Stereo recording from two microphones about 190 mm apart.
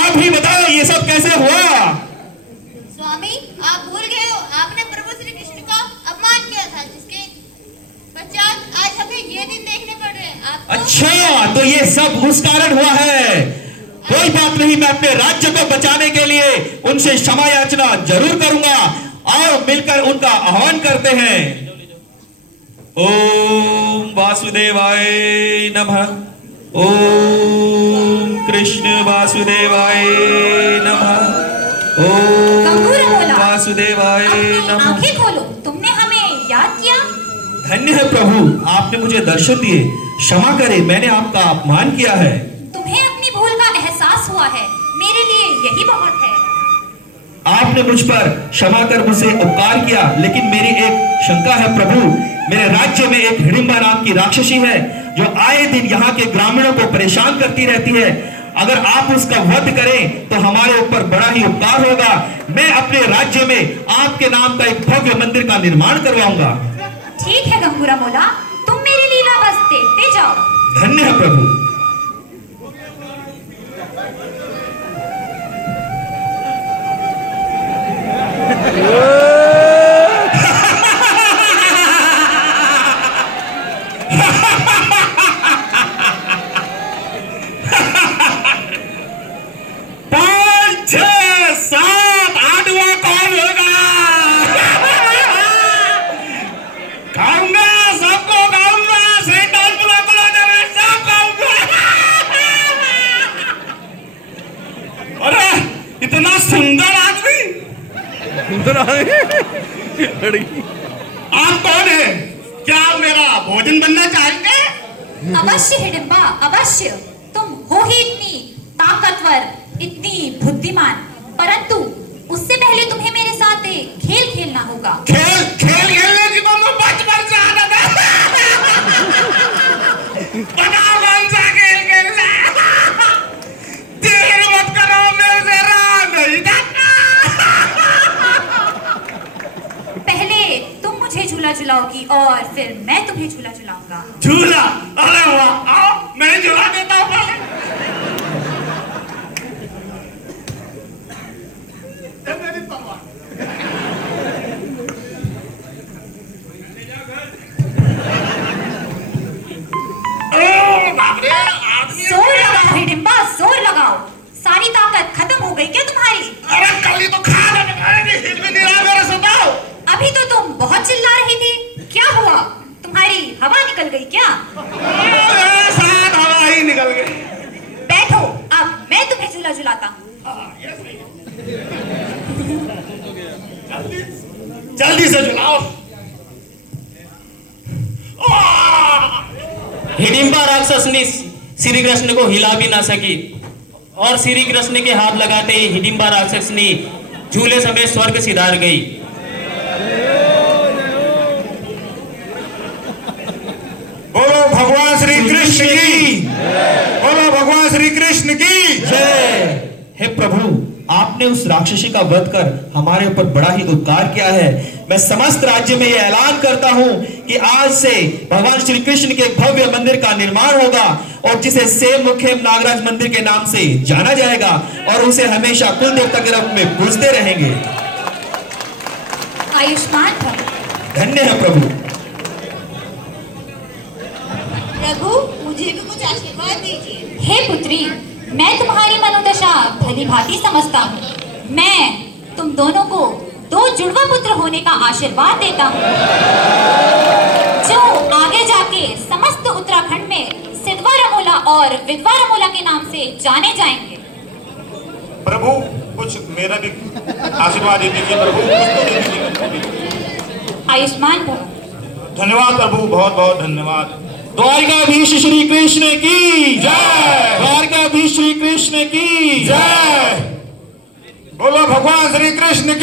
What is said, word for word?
आप ही बताओ ये सब कैसे हुआ? स्वामी, आप भूल गए हो, आपने प्रभु श्री कृष्ण का अपमान किया था, जिसके पश्चात आज हमें ये दिन देखने पड़ रहे हैं। आपको... अच्छा, तो ये सब उस कारण हुआ है। कोई बात नहीं, मैं अपने राज्य को बचाने के लिए उनसे क्षमा याचना जरूर करूंगा। आओ मिलकर उनका आह्वान करते हैं। ओम वासुदेवाय नमः। ओम कृष्ण वासुदेवाय नमः। ओम वासुदेवाय नमः। आंखें खोलो, तुमने हमें याद किया। धन्य है प्रभु, आपने मुझे दर्शन दिए। क्षमा करें, मैंने आपका अपमान किया है। तुम्हें अपनी भूल का एहसास हुआ है, मेरे लिए यही बहुत है। आपने मुझ पर क्षमा कर मुझसे उपकार किया, लेकिन मेरी एक शंका है प्रभु। मेरे राज्य में एक हिडिंबा नाम की राक्षसी है जो आए दिन यहाँ के ग्रामीणों को परेशान करती रहती है। अगर आप उसका वध करें तो हमारे ऊपर बड़ा ही उपकार होगा। मैं अपने राज्य में आपके नाम का एक भव्य मंदिर का निर्माण करवाऊंगा। ठीक है गंगूरा मोला, तुम मेरी लीला बस देखते जाओ। धन्य है प्रभु। इतना सुंदर आदमी, आप कौन है? क्या आप मेरा भोजन बनना चाहते हैं? अवश्य हिडिंबा, अवश्य। तुम हो ही इतनी ताकतवर, इतनी बुद्धिमान, परंतु उससे पहले तुम्हें मेरे साथ एक खेल खेलना होगा। खेल खेल खेलने की तो मैं बचपन से आदत है। बताओ कौन सा खेल खेलना है? देर मत करो, मेरे से राह नहीं जाता। पहले तुम मुझे झूला झुलाओगी और फिर मैं तुम्हें झूला झुलाऊंगा। झूला? अरे वाह, आओ मैं झूला देता हूँ पहले। जोर लगाओ हिडिंबा, जोर लगाओ। सारी ताकत खत्म हो गई क्या तुम्हारी? अरे कल ही तो खा लेने वाले, हिल भी नहीं रहा मेरा, सुनाओ। अभी तो तुम बहुत चिल्ला रही थी, क्या हुआ? तुम्हारी हवा निकल गई क्या? शायद हवा ही निकल गई। बैठो, अब मैं तुम्हें झूला झुलाता हूँ। जल्दी जल्दी से झुलाओ। हिडिंबा राक्षसनी श्री कृष्ण को हिला भी ना सकी और श्री कृष्ण के हाथ लगाते ही हिडिंबा राक्षसनी झूले समेत स्वर्ग सिधार गई। बोलो भगवान श्री कृष्ण की, बोलो भगवान श्री कृष्ण की जय। हे प्रभु, आपने उस राक्षसी का वध कर हमारे ऊपर बड़ा ही उपकार किया है। मैं समस्त राज्य में यह ऐलान करता हूं कि आज से भगवान श्री कृष्ण के भव्य मंदिर का निर्माण होगा और जिसे सेम मुखेम नागराज मंदिर के नाम से जाना जाएगा और उसे हमेशा कुल देवता के रूप में पूजते रहेंगे। आयुष्मान भव। धन्य है प्रभु। प्रभु, मुझे भी कुछ आशीर्वाद दीजिए। हे पुत्री, मैं तुम्हारी मनोदशा भली भांति समझता हूँ। मैं तुम दोनों को दो जुड़वा पुत्र होने का आशीर्वाद देता हूँ, जो आगे जाके समस्त उत्तराखंड में सिद्धवा रमोला और विधवा रमोला के नाम से जाने जाएंगे। प्रभु, कुछ मेरा भी आशीर्वाद दे दीजिए प्रभु। आयुष्मान भव। धन्यवाद प्रभु, बहुत बहुत धन्यवाद। द्वारिकाधीश श्री कृष्ण की जय। द्वारिकाधीश श्री कृष्ण की जय। बोलो भगवान श्री कृष्ण की।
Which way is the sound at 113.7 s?
60° right (ahead or behind).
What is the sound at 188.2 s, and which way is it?
Baby cry, 45° right (ahead or behind).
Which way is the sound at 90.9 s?
45° right (ahead or behind).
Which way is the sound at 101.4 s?
45° right (ahead or behind).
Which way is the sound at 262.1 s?
40° right (ahead or behind).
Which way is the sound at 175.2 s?
45° right (ahead or behind).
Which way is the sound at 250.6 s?
40° right (ahead or behind).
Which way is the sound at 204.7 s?
50° right (ahead or behind).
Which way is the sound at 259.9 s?
50° left (ahead or behind).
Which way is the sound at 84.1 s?
40° right (ahead or behind).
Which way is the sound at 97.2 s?
45° right (ahead or behind).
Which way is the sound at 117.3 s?
55° right (ahead or behind).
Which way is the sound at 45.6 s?
45° right (ahead or behind).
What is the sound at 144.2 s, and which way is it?
Speech, 50° right (ahead or behind).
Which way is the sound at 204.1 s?
50° right (ahead or behind).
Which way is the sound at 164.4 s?
45° right (ahead or behind).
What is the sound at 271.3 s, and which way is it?
A man's voice, 40° right (ahead or behind).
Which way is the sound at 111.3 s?
45° right (ahead or behind).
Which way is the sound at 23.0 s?
45° right (ahead or behind).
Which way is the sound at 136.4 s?
50° right (ahead or behind).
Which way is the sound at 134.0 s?
50° right (ahead or behind).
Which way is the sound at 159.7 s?
5° left (ahead or behind).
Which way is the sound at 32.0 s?
45° right (ahead or behind).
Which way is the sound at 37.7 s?
50° right (ahead or behind).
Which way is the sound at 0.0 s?
45° right (ahead or behind).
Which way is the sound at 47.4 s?
45° right (ahead or behind).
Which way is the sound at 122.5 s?
55° right (ahead or behind).